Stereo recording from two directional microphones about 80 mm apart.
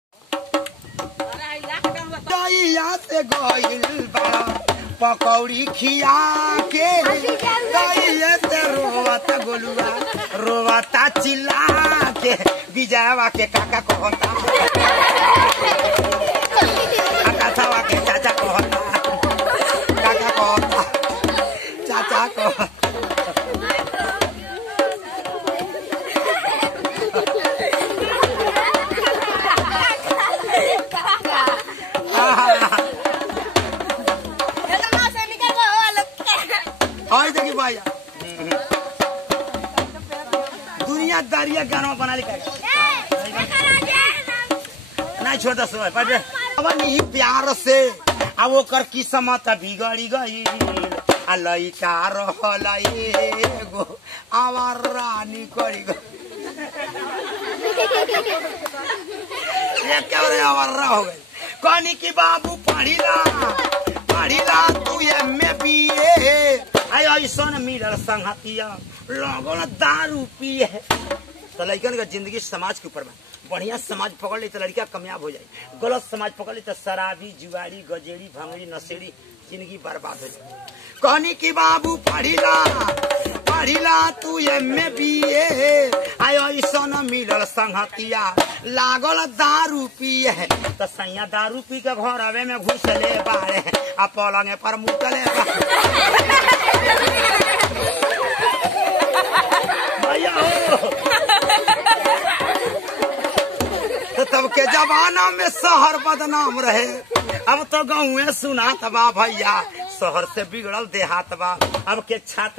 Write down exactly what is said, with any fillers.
से गइल बा पकौड़ी खिया के गइले से रोवता गोलुआ रोवता चिल्ला के बिजावा के काका कहता काकावा के चाचा कहता काका कहता चाचा कहता दुनियादारिया गाना बना लिखा नहीं छोड़ दस अपनी प्यार से आ वो कर किस्मत बिगड़ी गई आ लइका रहल एगो आवार रानी करी गई आवारा हो गई कहनी की बाबू पढ़िला पढ़िला तू एम ए बी ए आई ऐसन मिलल संगतिया लोगों दारू पिए तो लड़कन का जिंदगी समाज के ऊपर में बढ़िया समाज पकड़ ले तो लड़का कामयाब हो जाए गलत समाज पकड़ ले तो शराबी जुआरी गजेड़ी भंगड़ी नशेड़ी जिंदगी बर्बाद हो जाए कहनी की बाबू पढ़िला पढ़िला तू एम ए बी ए आई ऐसन मिलल संगतिया लागल दारू पिए तो सैया दारू पी के घर आवे में घुसले बारे आ पलंगे पर मुतले भैया तो तब के जमाना में शहर बदनाम रहे अब तो गाँव सुनात बा भैया शहर से बिगड़ल देहात बा अब के छात्र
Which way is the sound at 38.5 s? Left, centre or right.
Centre.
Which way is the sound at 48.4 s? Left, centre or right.
Right.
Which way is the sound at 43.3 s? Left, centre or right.
Right.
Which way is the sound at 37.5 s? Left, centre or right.
Right.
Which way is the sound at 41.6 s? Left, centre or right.
Right.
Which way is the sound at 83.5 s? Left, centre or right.
Right.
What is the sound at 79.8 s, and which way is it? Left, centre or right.
Speech, right.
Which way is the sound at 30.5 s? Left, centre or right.
Right.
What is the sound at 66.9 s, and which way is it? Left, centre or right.
A man's voice, right.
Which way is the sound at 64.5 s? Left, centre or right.
Right.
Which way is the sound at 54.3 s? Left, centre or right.
Right.